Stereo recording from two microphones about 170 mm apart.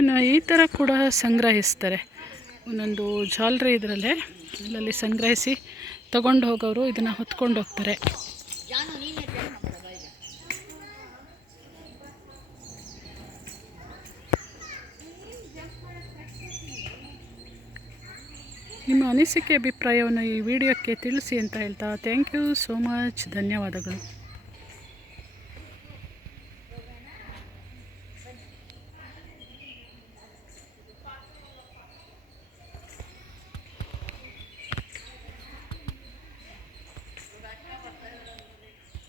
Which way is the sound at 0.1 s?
15° right (ahead or behind).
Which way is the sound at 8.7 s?
65° right (ahead or behind).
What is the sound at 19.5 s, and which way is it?
Speech, 20° right (ahead or behind).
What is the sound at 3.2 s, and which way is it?
Speech, 15° right (ahead or behind).